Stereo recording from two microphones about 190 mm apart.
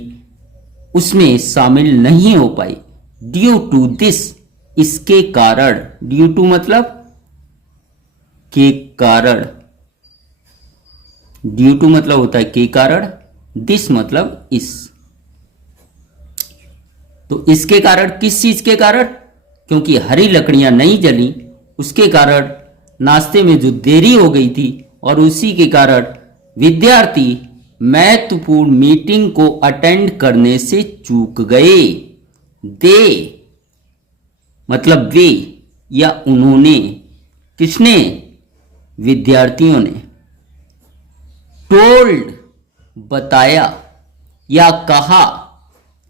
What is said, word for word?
उसमें शामिल नहीं हो पाई। ड्यू टू दिस, इसके कारण, ड्यू टू मतलब के कारण, ड्यू टू मतलब होता है के कारण, दिस मतलब इस। तो इसके कारण, किस चीज के कारण? क्योंकि हरी लकड़ियां नहीं जली, उसके कारण नाश्ते में जो देरी हो गई थी, और उसी के कारण विद्यार्थी महत्वपूर्ण मीटिंग को अटेंड करने से चूक गए। दे मतलब वे या उन्होंने, किसने? विद्यार्थियों ने। टोल्ड बताया या कहा,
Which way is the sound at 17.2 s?
55° right (ahead or behind).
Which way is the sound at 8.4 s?
50° right (ahead or behind).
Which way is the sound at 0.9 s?
55° right (ahead or behind).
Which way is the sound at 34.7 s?
60° right (ahead or behind).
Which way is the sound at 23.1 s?
55° right (ahead or behind).